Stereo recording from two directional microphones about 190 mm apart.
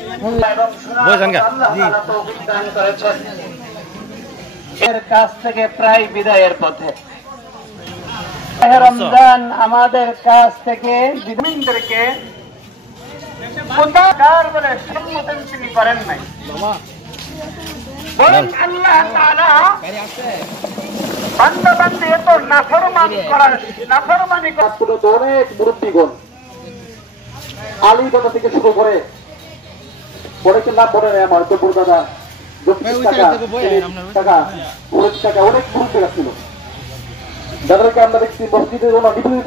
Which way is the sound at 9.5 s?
20° left (ahead or behind).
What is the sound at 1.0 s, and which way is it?
A man's voice, 5° left (ahead or behind).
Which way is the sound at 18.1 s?
55° left (ahead or behind).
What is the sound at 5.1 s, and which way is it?
Speech, 60° left (ahead or behind).